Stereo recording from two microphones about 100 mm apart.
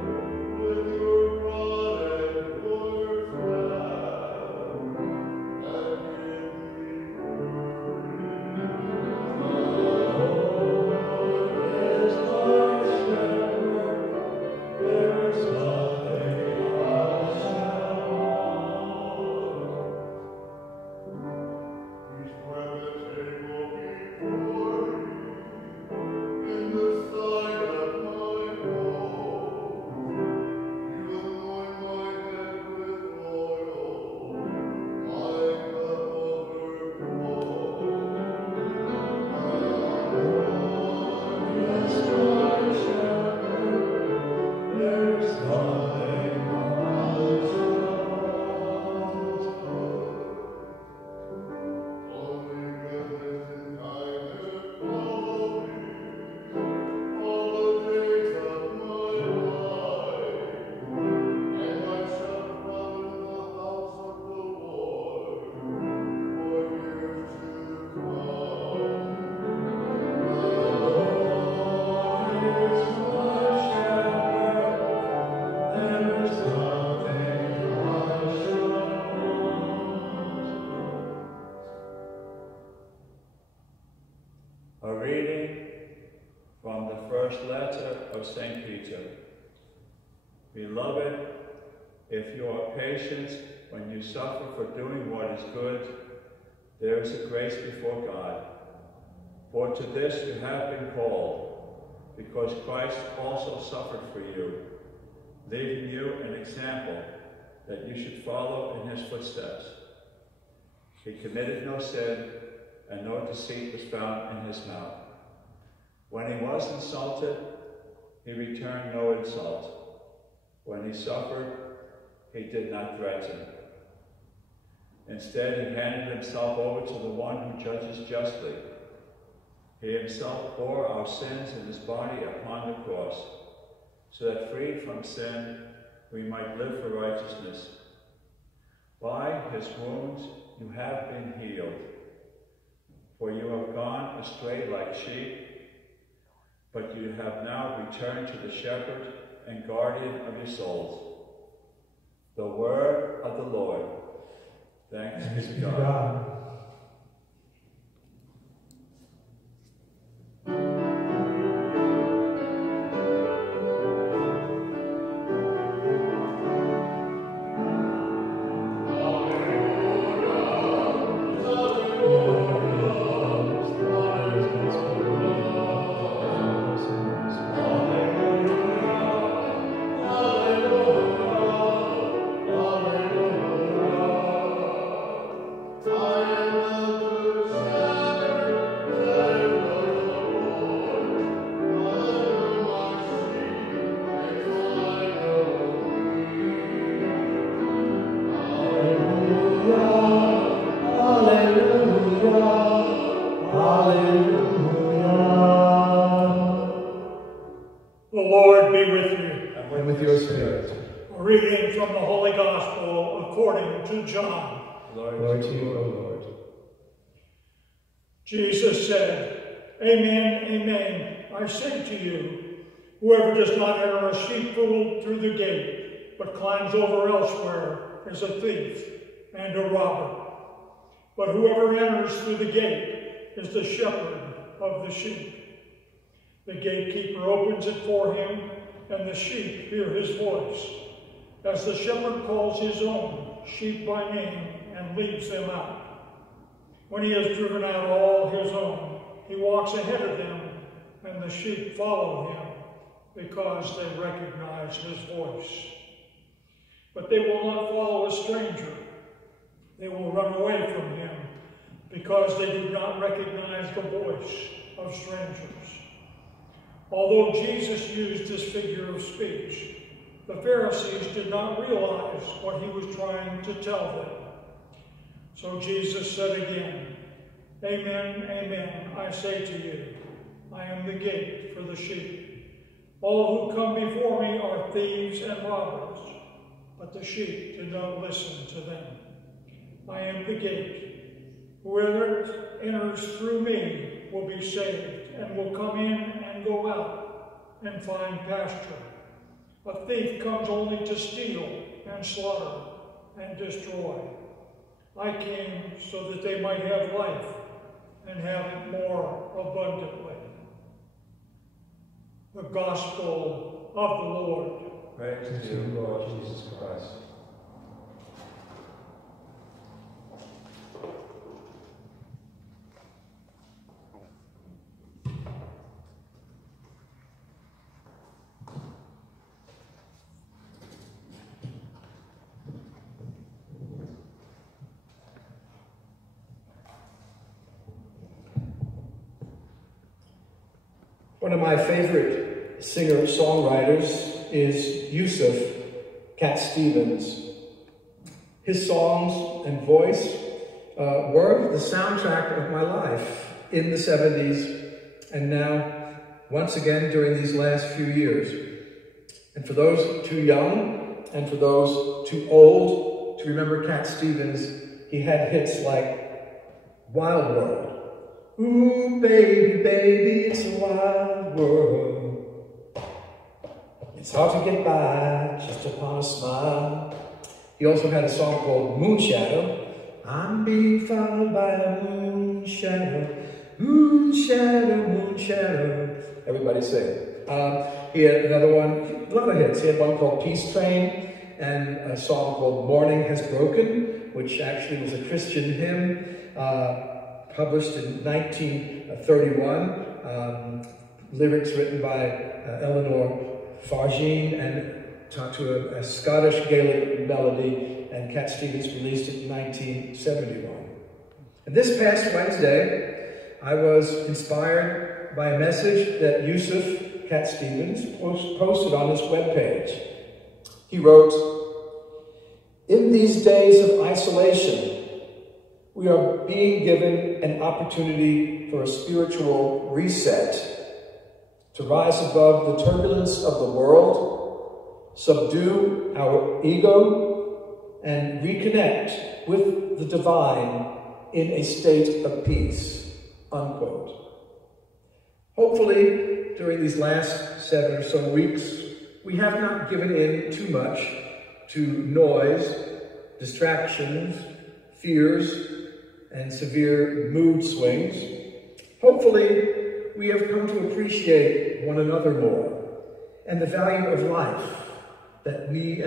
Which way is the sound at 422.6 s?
25° right (ahead or behind).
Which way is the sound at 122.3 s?
30° right (ahead or behind).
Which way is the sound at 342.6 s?
25° right (ahead or behind).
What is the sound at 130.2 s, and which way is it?
A man's voice, 30° right (ahead or behind).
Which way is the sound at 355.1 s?
25° right (ahead or behind).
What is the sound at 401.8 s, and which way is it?
A man's voice, 25° right (ahead or behind).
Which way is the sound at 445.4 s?
25° right (ahead or behind).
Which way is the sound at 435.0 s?
25° right (ahead or behind).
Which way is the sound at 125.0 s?
30° right (ahead or behind).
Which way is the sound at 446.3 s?
25° right (ahead or behind).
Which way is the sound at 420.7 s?
20° right (ahead or behind).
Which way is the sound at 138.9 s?
30° right (ahead or behind).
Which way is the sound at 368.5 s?
25° right (ahead or behind).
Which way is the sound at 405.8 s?
25° right (ahead or behind).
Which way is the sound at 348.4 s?
25° right (ahead or behind).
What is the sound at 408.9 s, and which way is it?
A man's voice, 25° right (ahead or behind).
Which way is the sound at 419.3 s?
25° right (ahead or behind).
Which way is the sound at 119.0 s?
25° right (ahead or behind).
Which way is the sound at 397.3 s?
25° right (ahead or behind).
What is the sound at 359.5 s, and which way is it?
Mantra, 25° right (ahead or behind).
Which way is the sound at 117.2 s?
30° right (ahead or behind).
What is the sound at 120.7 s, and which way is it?
A man's voice, 25° right (ahead or behind).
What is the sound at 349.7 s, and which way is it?
Mantra, 25° right (ahead or behind).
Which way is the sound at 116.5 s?
20° right (ahead or behind).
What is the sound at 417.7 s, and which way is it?
A man's voice, 25° right (ahead or behind).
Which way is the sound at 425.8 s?
20° right (ahead or behind).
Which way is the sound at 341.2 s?
25° right (ahead or behind).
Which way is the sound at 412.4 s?
25° right (ahead or behind).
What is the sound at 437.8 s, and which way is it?
A man's voice, 20° right (ahead or behind).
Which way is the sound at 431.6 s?
25° right (ahead or behind).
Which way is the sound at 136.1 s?
30° right (ahead or behind).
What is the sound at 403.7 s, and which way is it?
A man's voice, 20° right (ahead or behind).